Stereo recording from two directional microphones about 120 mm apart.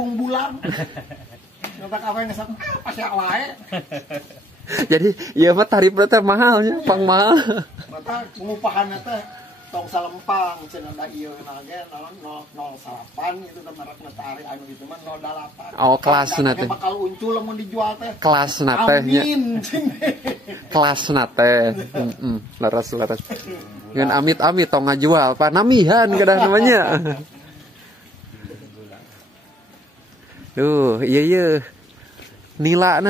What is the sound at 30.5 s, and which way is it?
Speech, 20° right (ahead or behind).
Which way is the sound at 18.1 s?
35° right (ahead or behind).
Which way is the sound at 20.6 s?
40° right (ahead or behind).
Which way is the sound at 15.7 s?
35° right (ahead or behind).